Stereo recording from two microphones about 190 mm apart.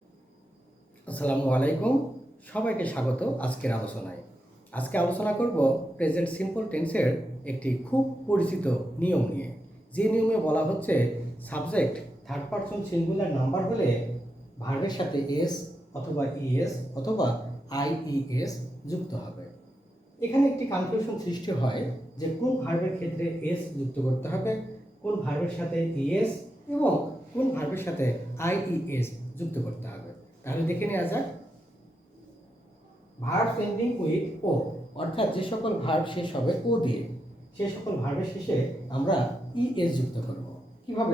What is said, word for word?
আসসালামু আলাইকুম, সবাইকে স্বাগত আজকের আলোচনায়। আজকে আলোচনা করব প্রেজেন্ট সিম্পল টেন্সের একটি খুব পরিচিত নিয়ম নিয়ে। যে নিয়মে বলা হচ্ছে subject third person singular number হলে ভার্বের সাথে এস অথবা ইএস অথবা আইইএস যুক্ত হবে। এখানে একটি কনফিউশন সৃষ্টি হয় যে কোন ভার্বের ক্ষেত্রে এস যুক্ত করতে হবে, কোন ভার্বের সাথে ইএস এবং কোন ভার্বের সাথে আইইএস যুক্ত করতে হবে। তাহলে দেখে নেওয়া যাক। ভার্বস এন্ডিং উইথ ও, অর্থাৎ যে সকল ভার্ব শেষ হবে ও দিয়ে, সে সকল ভার্বের শেষে আমরা ইএস যুক্ত করব। কিভাবে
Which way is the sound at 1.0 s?
10° left (ahead or behind).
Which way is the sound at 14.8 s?
20° left (ahead or behind).